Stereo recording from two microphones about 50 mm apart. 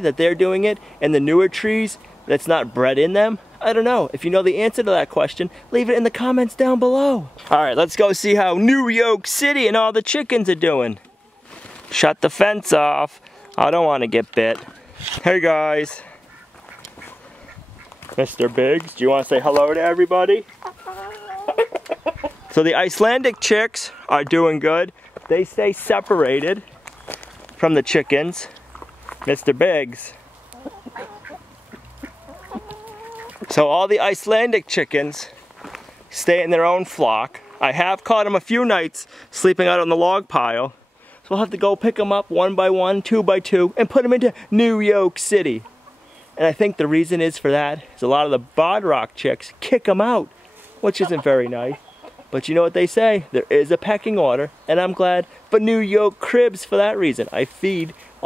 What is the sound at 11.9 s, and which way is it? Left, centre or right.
Speech, centre.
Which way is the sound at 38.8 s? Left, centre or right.
Centre.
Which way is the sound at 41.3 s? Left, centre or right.
Centre.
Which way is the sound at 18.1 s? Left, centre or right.
Right.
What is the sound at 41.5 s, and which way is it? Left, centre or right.
Speech, centre.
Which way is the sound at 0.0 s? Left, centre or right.
Centre.